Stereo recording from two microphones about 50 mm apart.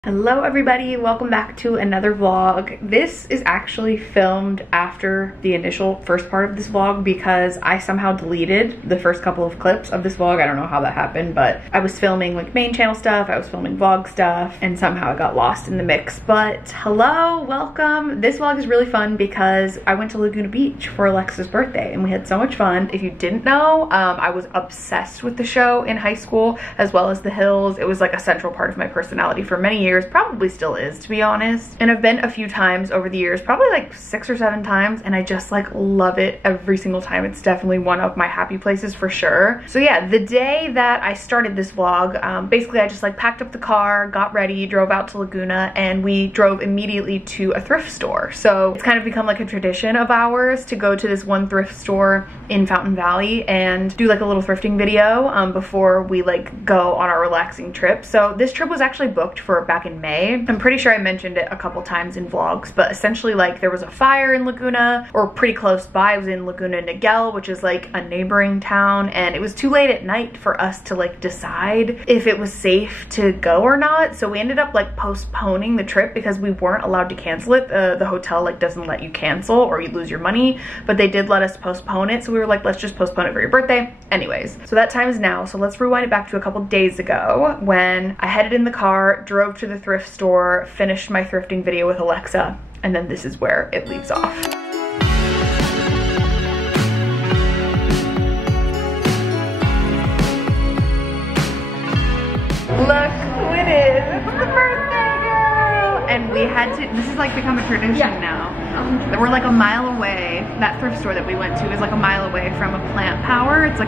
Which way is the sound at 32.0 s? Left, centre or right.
Right.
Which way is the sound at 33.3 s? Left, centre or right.
Centre.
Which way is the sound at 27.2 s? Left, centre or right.
Centre.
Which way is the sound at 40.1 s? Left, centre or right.
Right.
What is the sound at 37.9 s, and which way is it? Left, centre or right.
Speech, centre.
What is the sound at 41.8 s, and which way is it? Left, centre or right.
A woman's voice, centre.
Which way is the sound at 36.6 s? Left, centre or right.
Centre.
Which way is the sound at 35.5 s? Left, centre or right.
Centre.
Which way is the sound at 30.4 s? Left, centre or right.
Centre.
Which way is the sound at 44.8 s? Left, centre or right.
Right.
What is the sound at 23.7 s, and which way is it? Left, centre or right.
A woman's voice, centre.